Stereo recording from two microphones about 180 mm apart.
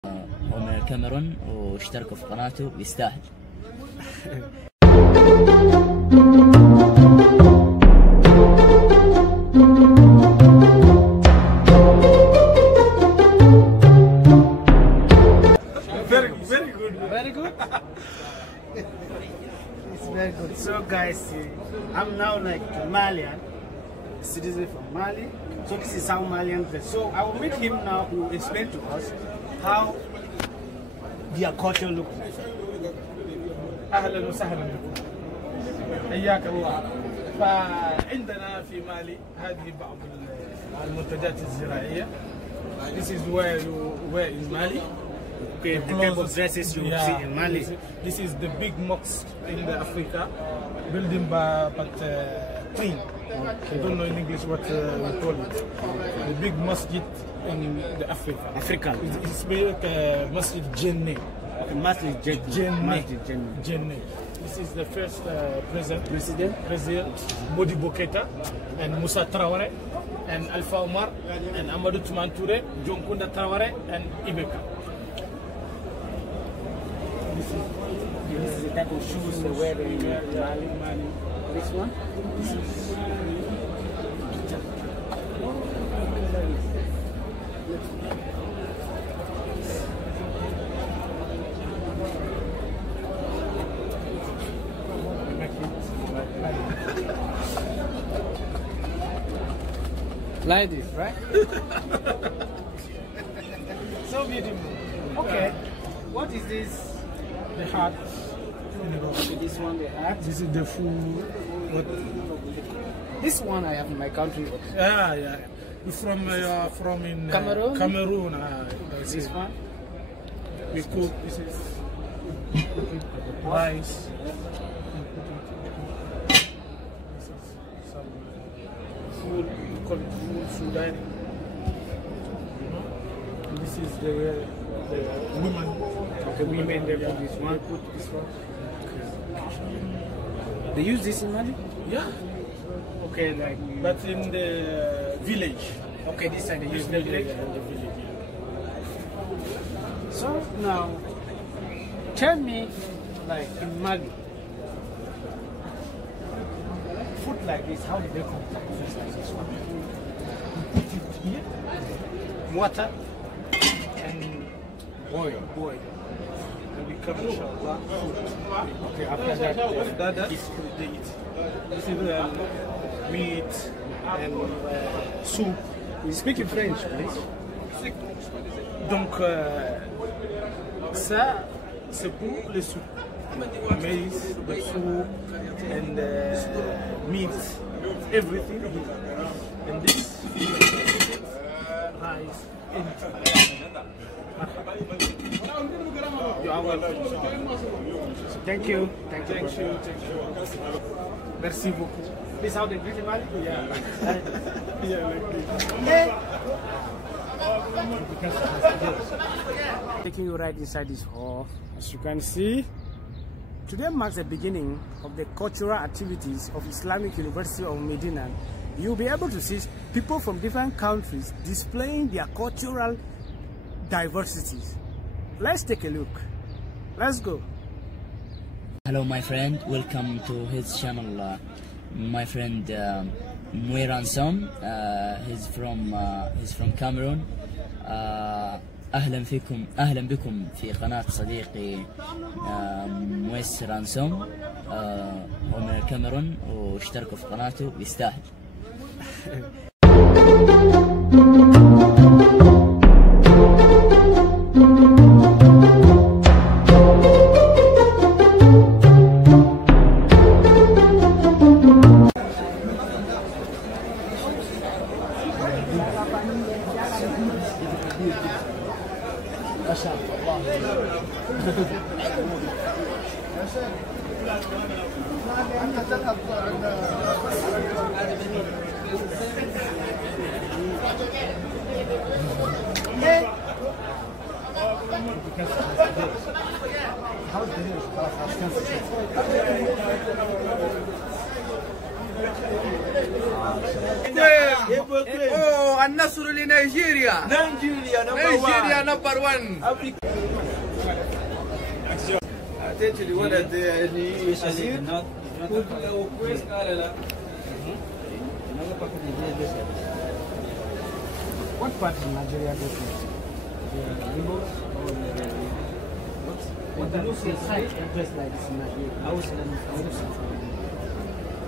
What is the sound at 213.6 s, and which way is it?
Speech, 20° left (ahead or behind).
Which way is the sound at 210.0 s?
20° left (ahead or behind).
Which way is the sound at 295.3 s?
15° left (ahead or behind).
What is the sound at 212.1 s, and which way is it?
Speech, 40° left (ahead or behind).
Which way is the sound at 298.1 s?
Centre (ahead or behind).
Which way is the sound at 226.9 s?
15° left (ahead or behind).